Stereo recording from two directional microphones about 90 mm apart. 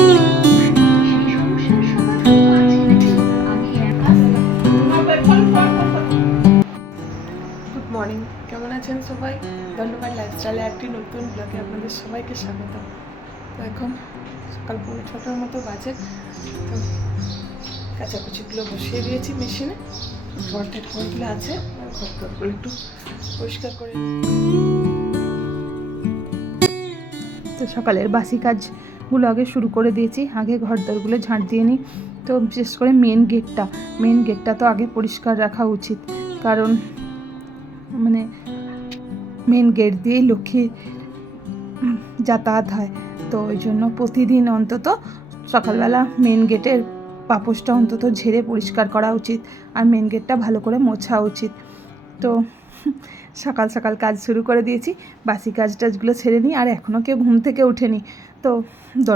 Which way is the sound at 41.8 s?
25° right (ahead or behind).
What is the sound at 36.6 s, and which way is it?
Speech, 20° right (ahead or behind).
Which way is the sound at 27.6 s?
35° right (ahead or behind).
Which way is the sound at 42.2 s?
40° right (ahead or behind).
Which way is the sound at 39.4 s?
35° right (ahead or behind).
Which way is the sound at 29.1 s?
25° right (ahead or behind).